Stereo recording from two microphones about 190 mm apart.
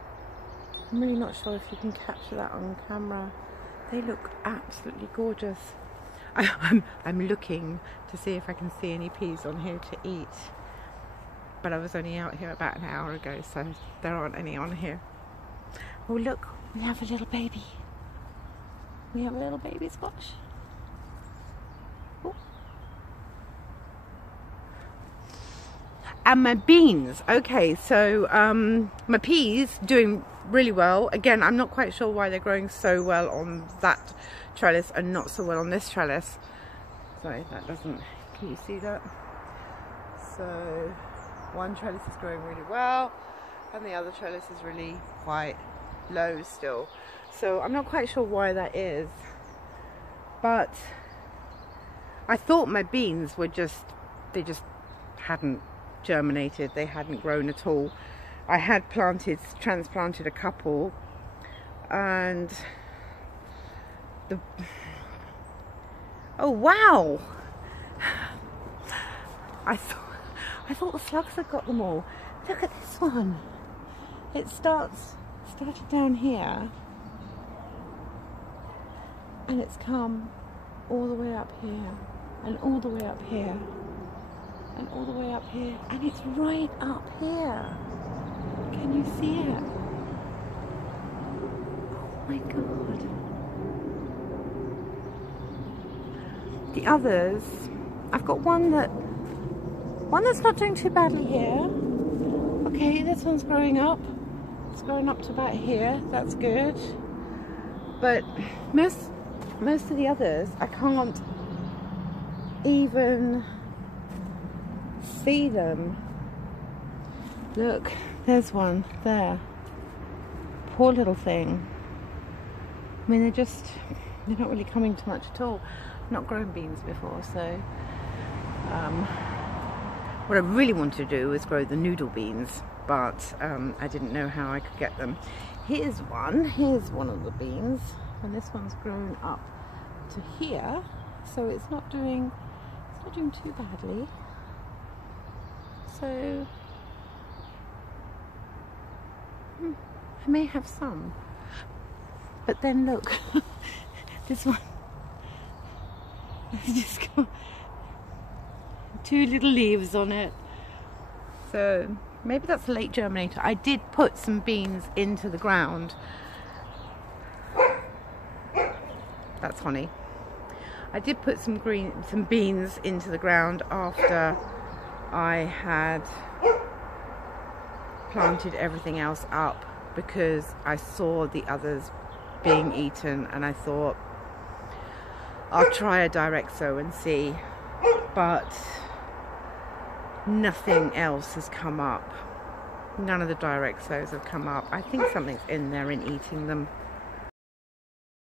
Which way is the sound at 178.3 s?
5° right (ahead or behind).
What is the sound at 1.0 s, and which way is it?
Speech, 15° right (ahead or behind).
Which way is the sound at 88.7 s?
35° left (ahead or behind).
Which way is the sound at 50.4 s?
5° left (ahead or behind).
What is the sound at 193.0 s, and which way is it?
Speech, centre (ahead or behind).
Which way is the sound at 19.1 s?
25° left (ahead or behind).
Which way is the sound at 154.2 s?
35° left (ahead or behind).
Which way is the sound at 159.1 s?
35° left (ahead or behind).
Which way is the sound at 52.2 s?
5° left (ahead or behind).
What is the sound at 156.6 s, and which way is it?
Speech, 35° left (ahead or behind).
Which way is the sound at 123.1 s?
45° left (ahead or behind).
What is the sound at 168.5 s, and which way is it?
Dog, 50° left (ahead or behind).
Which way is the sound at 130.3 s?
5° left (ahead or behind).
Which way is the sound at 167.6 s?
30° left (ahead or behind).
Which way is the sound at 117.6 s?
25° left (ahead or behind).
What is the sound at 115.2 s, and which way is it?
A woman's voice, 30° left (ahead or behind).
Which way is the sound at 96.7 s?
10° left (ahead or behind).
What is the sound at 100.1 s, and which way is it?
Speech, 10° left (ahead or behind).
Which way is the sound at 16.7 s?
25° left (ahead or behind).